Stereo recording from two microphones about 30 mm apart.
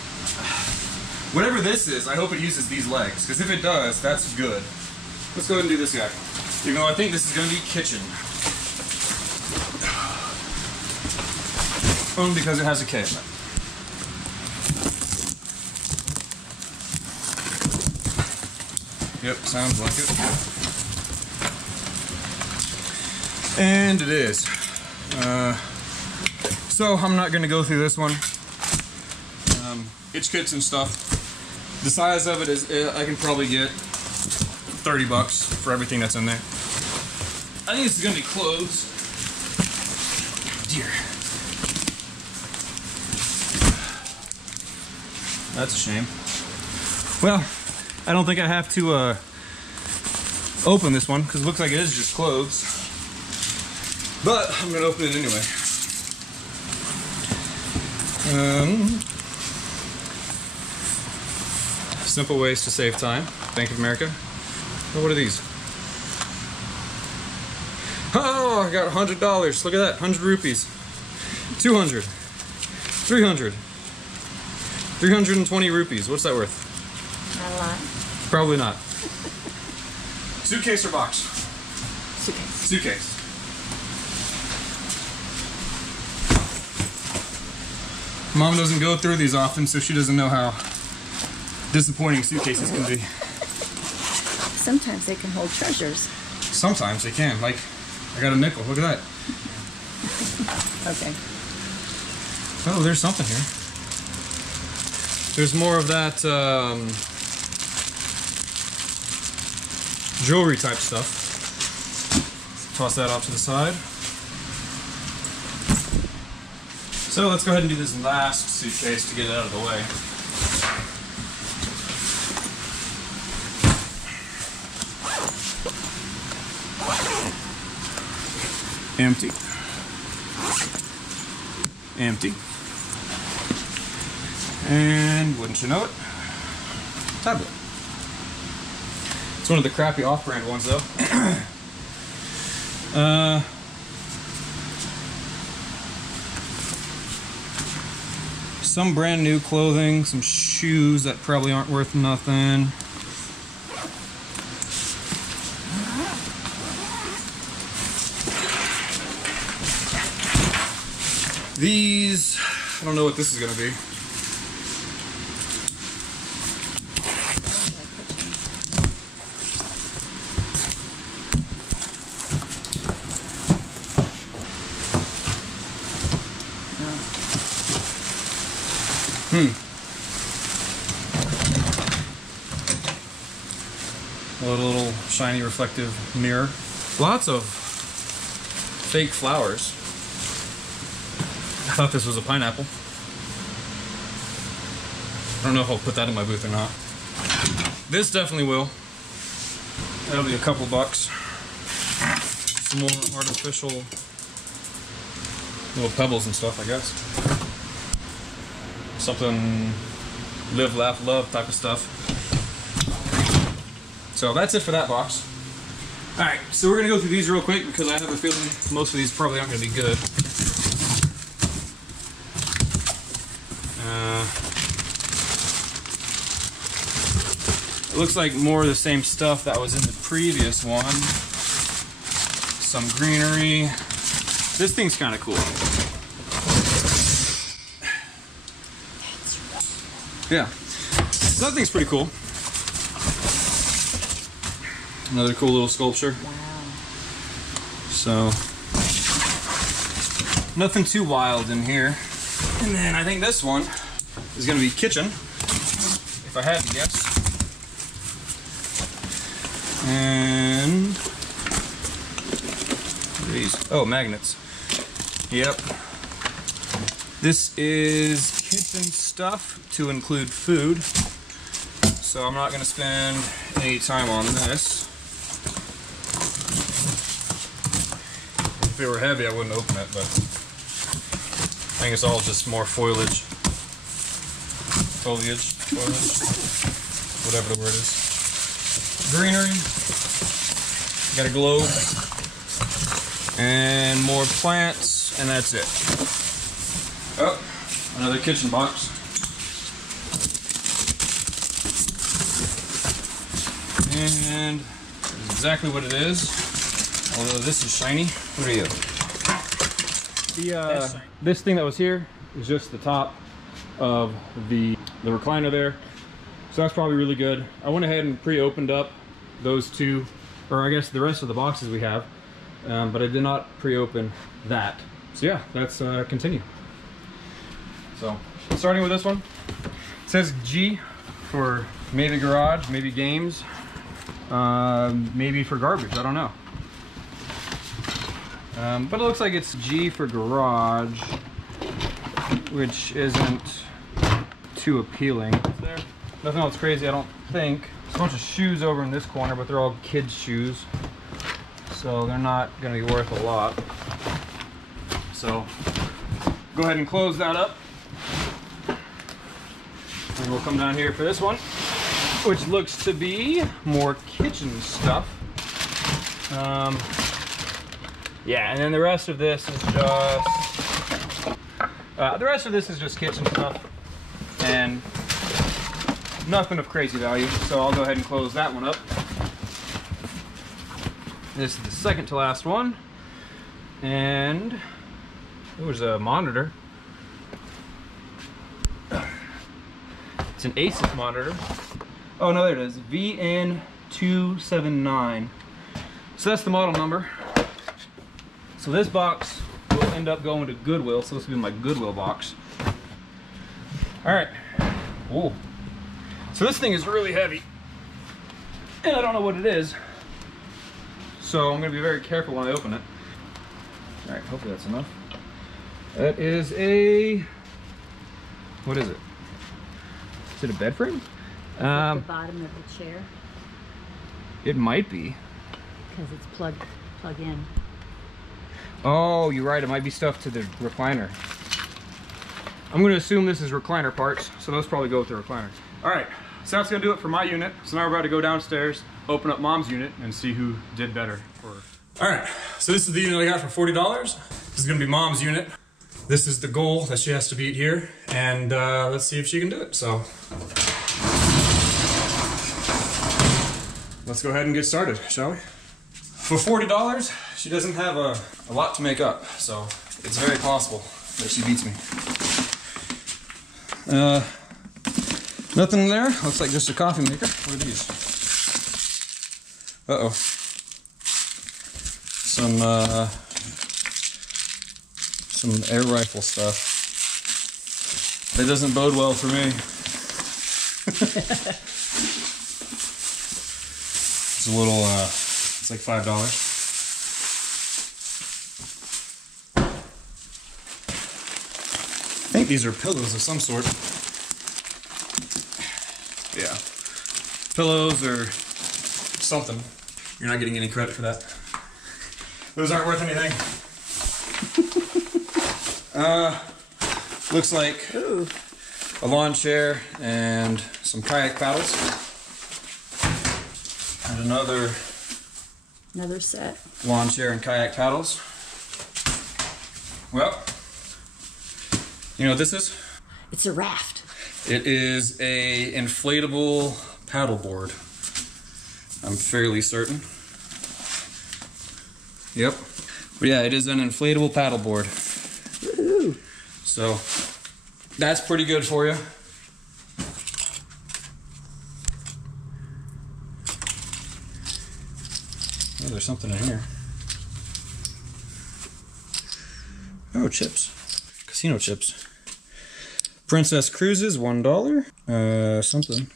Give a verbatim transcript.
Whatever this is, I hope it uses these legs, because if it does, that's good. Let's go ahead and do this guy. Even though I think this is going to be kitchen. Only because it has a K. Yep, sounds like it. And it is. Uh, so I'm not going to go through this one. Um, itch kits and stuff. The size of it is, uh, I can probably get thirty bucks for everything that's in there. I think it's going to be clothes. Dear. That's a shame. Well, I don't think I have to uh, open this one because it looks like it is just clothes. But I'm going to open it anyway. Um, simple ways to save time. Bank of America. Oh, what are these? Oh, I got a hundred dollars. Look at that, hundred rupees. Two hundred. Three hundred. Three hundred and twenty rupees. What's that worth? Not a lot. Probably not. Suitcase or box? Suitcase. Suitcase. Mom doesn't go through these often, so she doesn't know how disappointing suitcases can be. Sometimes they can hold treasures. Sometimes they can. Like, I got a nickel. Look at that. Okay. Oh, there's something here. There's more of that um, jewelry type stuff. Toss that off to the side. So let's go ahead and do this last suitcase to get it out of the way. Empty. Empty. And wouldn't you know it, tablet. It's one of the crappy off-brand ones though. uh, some brand new clothing, some shoes that probably aren't worth nothing. These, I don't know what this is going to be. Hmm. A little, little shiny reflective mirror. Lots of fake flowers. I thought this was a pineapple. I don't know if I'll put that in my booth or not. This definitely will. That'll be a couple bucks. Some more artificial little pebbles and stuff, I guess. Something live, laugh, love type of stuff. So that's it for that box. Alright, so we're going to go through these real quick because I have a feeling most of these probably aren't going to be good. Uh, it looks like more of the same stuff that was in the previous one. Some greenery. This thing's kind of cool. Yeah, so that thing's pretty cool. Another cool little sculpture. Wow. So, nothing too wild in here. And then I think this one is going to be kitchen, if I had to guess. And what are these? Oh, magnets. Yep. This is kitchen stuff to include food. So I'm not going to spend any time on this. If it were heavy, I wouldn't open it, but I think it's all just more foliage. foliage, foliage, whatever the word is. Greenery. Got a globe. And more plants, and that's it. Oh, another kitchen box. And that's exactly what it is. Although this is shiny. What are you? The uh, this thing that was here is just the top of the the recliner there, so that's probably really good. I went ahead and pre-opened up those two, or I guess the rest of the boxes we have, um, but I did not pre-open that. So yeah, let's uh, continue. So starting with this one, it says G for maybe garage, maybe games, um, maybe for garbage. I don't know. Um, but it looks like it's G for garage, which isn't too appealing. There. Nothing else crazy, I don't think. There's a bunch of shoes over in this corner, but they're all kids' shoes, so they're not going to be worth a lot. So go ahead and close that up, and we'll come down here for this one, which looks to be more kitchen stuff. Um, Yeah, and then the rest of this is just uh, the rest of this is just kitchen stuff and nothing of crazy value. So I'll go ahead and close that one up. This is the second to last one, and there's a monitor. It's an Asus monitor. Oh no, there it is, V N two seven nine. So that's the model number. So this box will end up going to Goodwill, so this will be my Goodwill box. All right. Ooh. So this thing is really heavy, and I don't know what it is, so I'm gonna be very careful when I open it. All right, hopefully that's enough. That is a, what is it? Is it a bed frame? Um, at the bottom of the chair. It might be. Because it's plug, plug in. Oh, you're right. It might be stuff to the recliner. I'm going to assume this is recliner parts, so those probably go with the recliner. All right, so that's going to do it for my unit. So now we're about to go downstairs, open up Mom's unit, and see who did better for her. All right, so this is the unit I got for forty dollars. This is going to be Mom's unit. This is the goal that she has to beat here, and uh, let's see if she can do it. So let's go ahead and get started, shall we? For forty dollars, she doesn't have a, a lot to make up, so it's very possible that she beats me. Uh, nothing in there. Looks like just a coffee maker. What are these? Uh-oh. Some, uh, some air rifle stuff. That doesn't bode well for me. It's a little, uh, it's like five dollars. I think these are pillows of some sort. Yeah. Pillows or something. You're not getting any credit for that. Those aren't worth anything. uh, looks like Ooh. a lawn chair and some kayak paddles. And another Another set. Lawn chair and kayak paddles. Well, you know what this is? It's a raft. It is a inflatable paddle board. I'm fairly certain. Yep. But yeah, it is an inflatable paddle board. Woo-hoo. So that's pretty good for you. Oh, there's something in here. Oh, chips. Casino chips. Princess Cruises, one dollar. Uh, something.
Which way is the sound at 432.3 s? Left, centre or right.
Centre.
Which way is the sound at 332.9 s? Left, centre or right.
Right.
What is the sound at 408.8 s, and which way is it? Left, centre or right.
Speech, right.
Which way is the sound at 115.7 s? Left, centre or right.
Centre.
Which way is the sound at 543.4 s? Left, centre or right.
Right.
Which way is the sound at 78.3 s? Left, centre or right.
Right.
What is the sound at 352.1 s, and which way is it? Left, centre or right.
Speech, right.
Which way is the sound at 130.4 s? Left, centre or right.
Centre.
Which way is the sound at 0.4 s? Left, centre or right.
Right.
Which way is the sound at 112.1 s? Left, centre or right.
Centre.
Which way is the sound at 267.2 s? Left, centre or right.
Right.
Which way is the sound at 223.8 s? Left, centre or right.
Right.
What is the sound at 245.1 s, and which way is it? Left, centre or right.
Speech, centre.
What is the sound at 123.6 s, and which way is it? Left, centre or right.
Slam, centre.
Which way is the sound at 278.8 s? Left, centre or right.
Right.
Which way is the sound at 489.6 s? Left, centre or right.
Right.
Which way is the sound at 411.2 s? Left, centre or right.
Right.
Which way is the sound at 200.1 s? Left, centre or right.
Right.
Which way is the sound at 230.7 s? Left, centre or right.
Centre.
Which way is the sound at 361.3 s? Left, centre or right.
Right.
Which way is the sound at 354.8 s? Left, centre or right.
Right.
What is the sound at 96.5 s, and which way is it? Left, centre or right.
Speech, centre.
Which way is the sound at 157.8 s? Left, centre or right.
Centre.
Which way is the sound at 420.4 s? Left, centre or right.
Centre.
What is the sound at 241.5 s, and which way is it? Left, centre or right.
Pigeon, right.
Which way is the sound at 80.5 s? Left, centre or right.
Right.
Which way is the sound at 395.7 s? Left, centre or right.
Right.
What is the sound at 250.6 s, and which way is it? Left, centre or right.
Speech, right.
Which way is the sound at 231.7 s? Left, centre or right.
Centre.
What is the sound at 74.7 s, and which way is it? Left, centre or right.
Speech, right.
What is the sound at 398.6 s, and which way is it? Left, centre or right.
Speech, centre.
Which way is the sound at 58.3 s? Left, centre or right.
Centre.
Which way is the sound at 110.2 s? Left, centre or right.
Centre.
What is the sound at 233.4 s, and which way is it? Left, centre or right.
Speech, right.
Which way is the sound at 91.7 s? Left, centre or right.
Right.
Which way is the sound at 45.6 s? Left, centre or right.
Centre.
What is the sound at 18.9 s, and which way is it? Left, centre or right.
Speech, centre.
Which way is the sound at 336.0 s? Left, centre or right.
Right.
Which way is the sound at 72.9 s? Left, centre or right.
Right.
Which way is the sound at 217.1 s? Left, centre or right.
Right.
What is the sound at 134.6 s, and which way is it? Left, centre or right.
Speech, right.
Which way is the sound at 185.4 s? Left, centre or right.
Centre.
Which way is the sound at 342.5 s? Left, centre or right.
Right.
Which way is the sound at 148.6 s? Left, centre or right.
Centre.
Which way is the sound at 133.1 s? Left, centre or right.
Right.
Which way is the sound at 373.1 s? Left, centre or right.
Right.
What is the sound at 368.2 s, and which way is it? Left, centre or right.
Speech, right.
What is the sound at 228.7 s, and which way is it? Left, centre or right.
Speech, right.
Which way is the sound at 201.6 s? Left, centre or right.
Centre.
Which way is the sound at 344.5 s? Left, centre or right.
Right.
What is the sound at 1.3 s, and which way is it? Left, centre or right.
Speech, right.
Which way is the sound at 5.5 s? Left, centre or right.
Right.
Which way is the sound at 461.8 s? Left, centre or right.
Centre.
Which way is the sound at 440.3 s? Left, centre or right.
Right.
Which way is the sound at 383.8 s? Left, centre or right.
Right.